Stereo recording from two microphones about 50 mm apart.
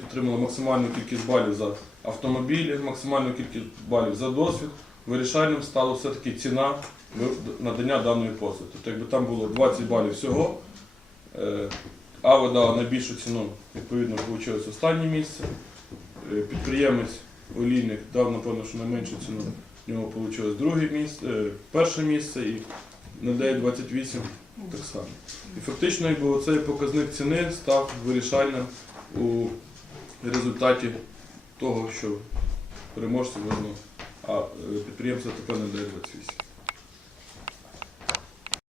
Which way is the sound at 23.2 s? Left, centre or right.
Centre.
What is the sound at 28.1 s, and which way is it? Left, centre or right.
Speech, centre.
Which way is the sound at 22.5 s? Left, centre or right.
Right.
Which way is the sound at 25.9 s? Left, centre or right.
Centre.